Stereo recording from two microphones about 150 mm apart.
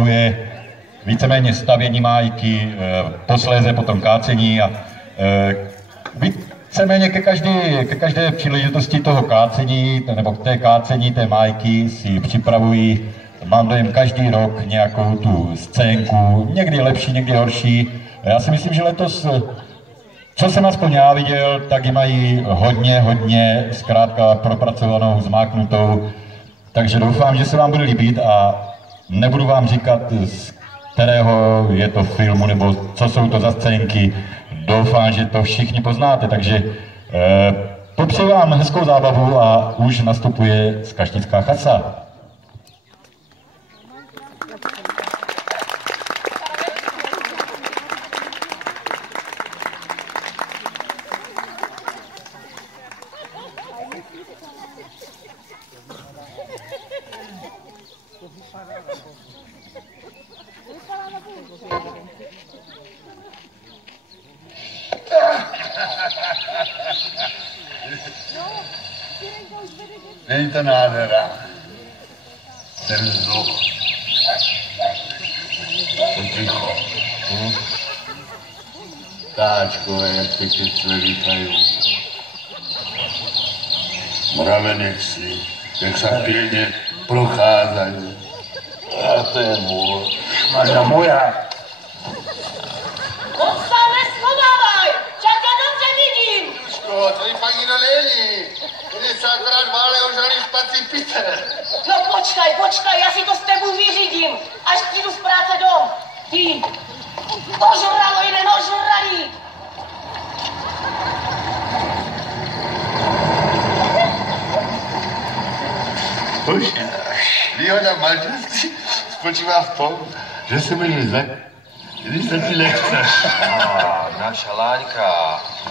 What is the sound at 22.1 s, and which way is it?
A man's voice, 50° right (ahead or behind).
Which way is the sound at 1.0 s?
10° right (ahead or behind).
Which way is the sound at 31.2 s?
20° right (ahead or behind).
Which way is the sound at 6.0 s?
10° right (ahead or behind).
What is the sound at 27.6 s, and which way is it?
A man's voice, 5° right (ahead or behind).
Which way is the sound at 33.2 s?
10° right (ahead or behind).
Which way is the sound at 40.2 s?
15° right (ahead or behind).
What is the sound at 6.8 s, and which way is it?
A man's voice, 5° right (ahead or behind).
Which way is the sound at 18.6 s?
50° right (ahead or behind).